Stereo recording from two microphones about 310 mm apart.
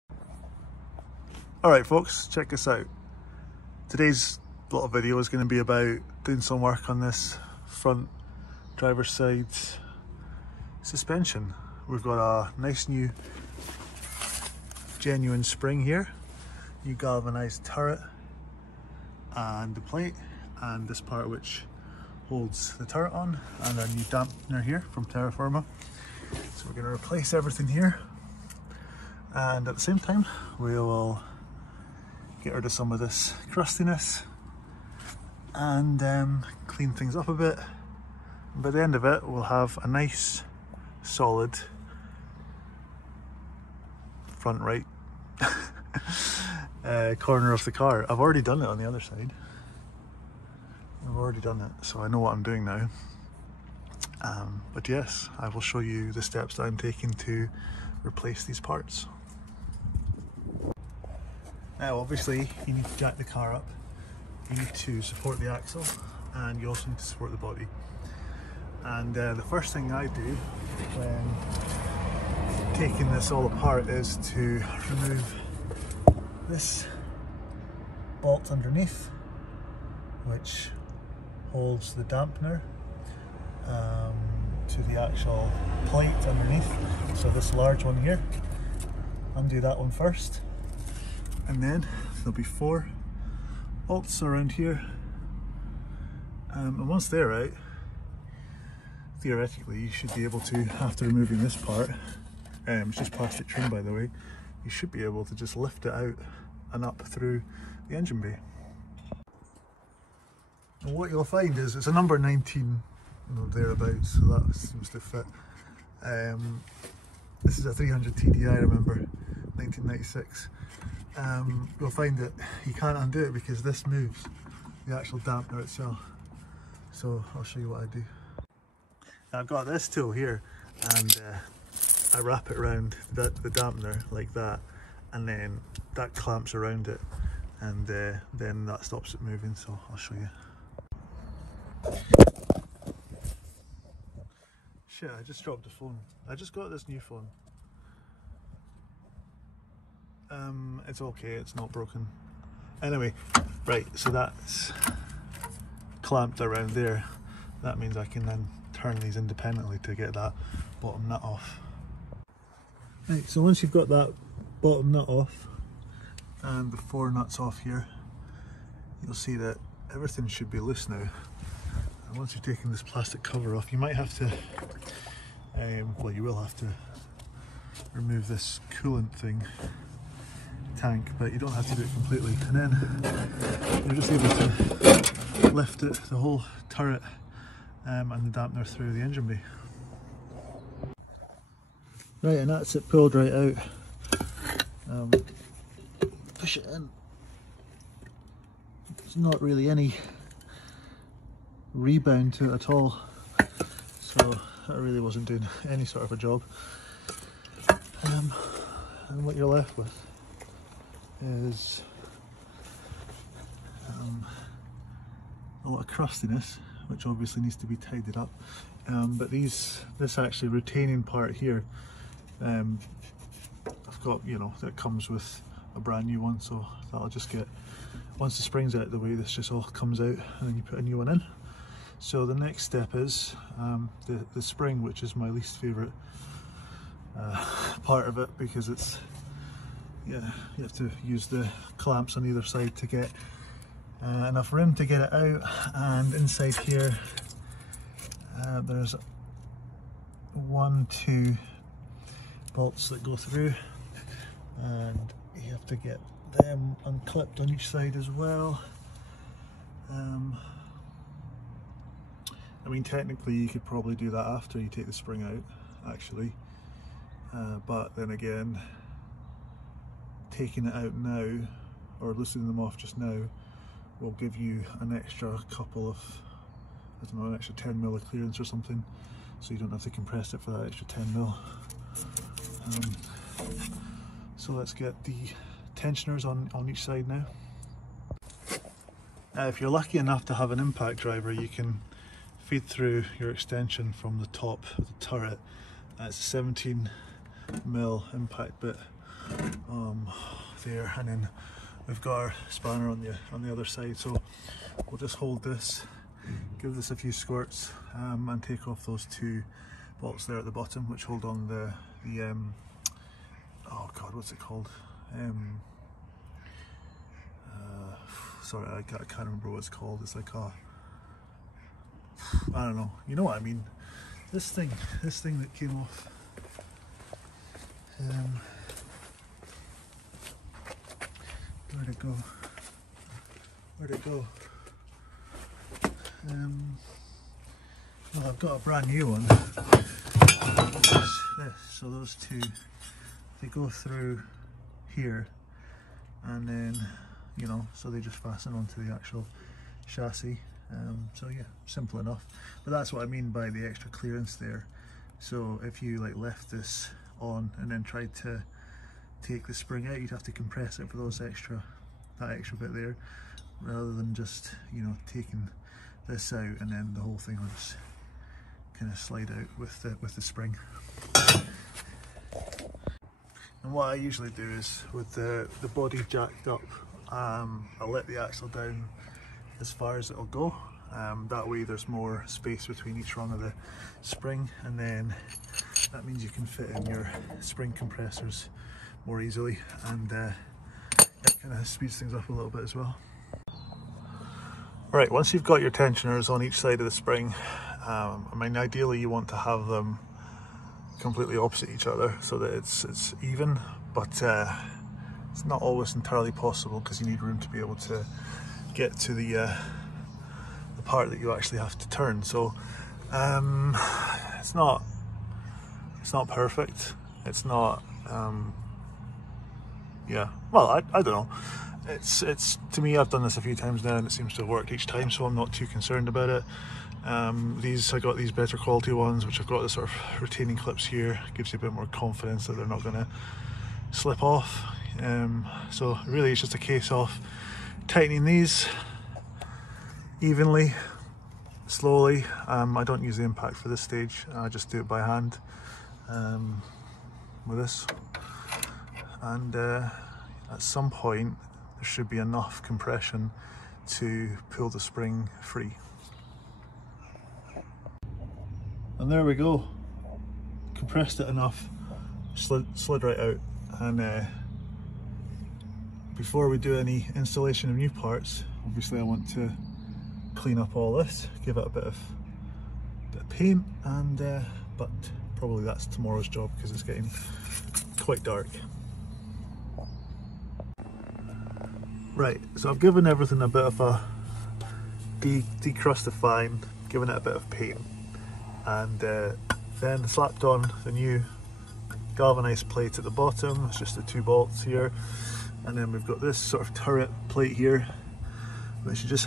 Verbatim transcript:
Alright folks, check this out. Today's little video is going to be about doing some work on this front driver's side suspension. We've got a nice new genuine spring here, new galvanized turret and the plate, and this part which holds the turret on, and a new dampener here from Terra Firma. So we're going to replace everything here, and at the same time we will get rid of some of this crustiness and um, clean things up a bit. And by the end of it we'll have a nice solid front right uh, corner of the car. I've already done it on the other side. I've already done it, so I know what I'm doing now. Um, but yes, I will show you the steps that I'm taking to replace these parts. Now obviously you need to jack the car up, you need to support the axle, and you also need to support the body. And uh, the first thing I do when taking this all apart is to remove this bolt underneath, which holds the dampener um, to the actual plate underneath. So this large one here, undo that one first. And then there'll be four bolts around here, um, and once they're out, theoretically you should be able to, after removing this part, um, it's just plastic trim by the way, you should be able to just lift it out and up through the engine bay. And what you'll find is it's a number nineteen, you know, thereabouts, so that seems to fit. Um, this is a three hundred T D I, I remember, nineteen ninety-six. Um, you'll find that you can't undo it because this moves the actual dampener itself. So I'll show you what I do. Now I've got this tool here, and uh, I wrap it around the, the dampener like that, and then that clamps around it, and uh, then that stops it moving. So I'll show you. Shit, I just dropped the phone. I just got this new phone. Um, it's okay, it's not broken. Anyway, right, so that's clamped around there. That means I can then turn these independently to get that bottom nut off. Right, so once you've got that bottom nut off and the four nuts off here, you'll see that everything should be loose now. And once you're taking this plastic cover off, you might have to, um, well you will have to remove this coolant thing tank, but you don't have to do it completely. And then you're just able to lift it, the whole turret um, and the dampener through the engine bay. Right, and that's it pulled right out. Um, push it in. There's not really any rebound to it at all, so that really wasn't doing any sort of a job. Um, and what you're left with is um, a lot of crustiness, which obviously needs to be tidied up. Um, but these, this actually retaining part here, um, I've got, you know, that comes with a brand new one, so that'll just get, once the spring's out of the way, this just all comes out and then you put a new one in. So the next step is um, the, the spring, which is my least favourite uh, part of it, because it's, yeah, you have to use the clamps on either side to get uh, enough room to get it out. And inside here uh, there's one, two bolts that go through, and you have to get them unclipped on each side as well. Um, I mean, technically you could probably do that after you take the spring out, actually, uh, but then again, taking it out now or loosening them off just now will give you an extra couple of, I don't know, an extra ten mil of clearance or something, so you don't have to compress it for that extra ten mil. Um, so let's get the tensioners on, on each side now. Uh, if you're lucky enough to have an impact driver, you can feed through your extension from the top of the turret. Uh, it's a seventeen mil impact bit um, there, and then we've got our spanner on the on the other side. So we'll just hold this, give this a few squirts, um, and take off those two bolts there at the bottom, which hold on the the um, oh god, what's it called? Um, uh, sorry, I can't, I can't remember what it's called. It's like a, I don't know. You know what I mean? This thing, this thing that came off. Um, where'd it go? Where'd it go? Um, well, I've got a brand new one. It's this. So those two, they go through here, and then, you know, so they just fasten onto the actual chassis. Um, so yeah, simple enough. But that's what I mean by the extra clearance there. So if you like left this on and then tried to take the spring out, you'd have to compress it for those extra, that extra bit there, rather than just, you know, taking this out and then the whole thing will just kind of slide out with the with the spring. And what I usually do is, with the the body jacked up, um, I'll let the axle down as far as it'll go. Um, that way there's more space between each rung of the spring, and then that means you can fit in your spring compressors more easily, and uh, it kind of speeds things up a little bit as well. Right, once you've got your tensioners on each side of the spring, um, I mean, ideally you want to have them completely opposite each other so that it's it's even, but uh, it's not always entirely possible, because you need room to be able to get to the uh, the part that you actually have to turn. So um, it's not it's not perfect. It's not um, yeah. Well, I I don't know. It's it's to me, I've done this a few times now, and it seems to have worked each time, so I'm not too concerned about it. Um, these I got these better quality ones, which have got the sort of retaining clips here. It gives you a bit more confidence that they're not going to slip off. Um, so really, it's just a case of tightening these evenly, slowly. Um, I don't use the impact for this stage. I just do it by hand um, with this, and uh, at some point there should be enough compression to pull the spring free. And there we go, compressed it enough, slid, slid right out. And uh, before we do any installation of new parts, obviously I want to clean up all this, give it a bit of, bit of paint, and uh, but probably that's tomorrow's job, because it's getting quite dark. Right, so I've given everything a bit of a de decrustifying, given it a bit of paint, and uh, then slapped on the new galvanized plate at the bottom. It's just the two bolts here, and then we've got this sort of turret plate here, which you just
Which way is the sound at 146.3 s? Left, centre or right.
Centre.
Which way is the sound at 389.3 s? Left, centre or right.
Centre.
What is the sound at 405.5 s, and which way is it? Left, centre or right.
A man's voice, centre.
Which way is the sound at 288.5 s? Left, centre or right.
Centre.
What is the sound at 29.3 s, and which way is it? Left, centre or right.
Speech, centre.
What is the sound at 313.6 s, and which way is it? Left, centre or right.
Speech, centre.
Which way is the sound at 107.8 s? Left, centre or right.
Centre.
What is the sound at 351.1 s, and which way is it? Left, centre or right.
Speech, centre.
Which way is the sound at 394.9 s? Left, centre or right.
Centre.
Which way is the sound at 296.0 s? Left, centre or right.
Centre.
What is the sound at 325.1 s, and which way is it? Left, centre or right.
Speech, centre.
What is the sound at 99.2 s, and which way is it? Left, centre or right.
Speech, centre.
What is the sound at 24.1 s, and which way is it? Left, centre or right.
Speech, centre.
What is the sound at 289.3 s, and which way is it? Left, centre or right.
Speech, centre.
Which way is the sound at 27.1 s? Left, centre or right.
Centre.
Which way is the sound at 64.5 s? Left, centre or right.
Centre.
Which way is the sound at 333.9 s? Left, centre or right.
Centre.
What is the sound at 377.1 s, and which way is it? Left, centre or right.
Speech, centre.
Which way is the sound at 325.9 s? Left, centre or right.
Centre.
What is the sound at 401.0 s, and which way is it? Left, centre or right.
A man's voice, centre.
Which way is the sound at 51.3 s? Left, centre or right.
Centre.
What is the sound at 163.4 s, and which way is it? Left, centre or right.
Speech, right.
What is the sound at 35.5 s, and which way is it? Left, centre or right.
Speech, centre.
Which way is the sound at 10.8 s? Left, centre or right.
Centre.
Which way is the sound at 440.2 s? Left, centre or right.
Centre.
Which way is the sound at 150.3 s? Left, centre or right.
Centre.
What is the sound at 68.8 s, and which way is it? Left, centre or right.
Speech, centre.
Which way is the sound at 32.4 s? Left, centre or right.
Centre.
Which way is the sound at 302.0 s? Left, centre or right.
Centre.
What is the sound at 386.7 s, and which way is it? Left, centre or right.
Speech, centre.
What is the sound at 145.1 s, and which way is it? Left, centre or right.
Speech, centre.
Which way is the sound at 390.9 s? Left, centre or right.
Centre.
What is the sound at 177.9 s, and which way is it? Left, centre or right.
Speech, centre.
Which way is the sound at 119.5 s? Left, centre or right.
Centre.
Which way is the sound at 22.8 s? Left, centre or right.
Centre.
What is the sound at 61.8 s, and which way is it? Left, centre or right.
Speech, centre.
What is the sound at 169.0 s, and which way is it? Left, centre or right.
Speech, centre.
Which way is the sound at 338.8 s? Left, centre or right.
Centre.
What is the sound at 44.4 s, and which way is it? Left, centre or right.
Speech, centre.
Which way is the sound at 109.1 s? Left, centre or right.
Centre.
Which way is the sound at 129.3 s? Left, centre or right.
Centre.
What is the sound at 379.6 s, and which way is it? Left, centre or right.
Speech, left.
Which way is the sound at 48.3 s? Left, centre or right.
Centre.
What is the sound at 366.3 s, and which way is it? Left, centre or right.
Speech, centre.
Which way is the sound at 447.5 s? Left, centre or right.
Centre.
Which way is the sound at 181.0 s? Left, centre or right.
Centre.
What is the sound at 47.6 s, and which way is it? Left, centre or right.
Speech, centre.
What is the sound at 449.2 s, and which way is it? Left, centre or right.
Speech, centre.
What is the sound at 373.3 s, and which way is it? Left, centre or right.
Speech, centre.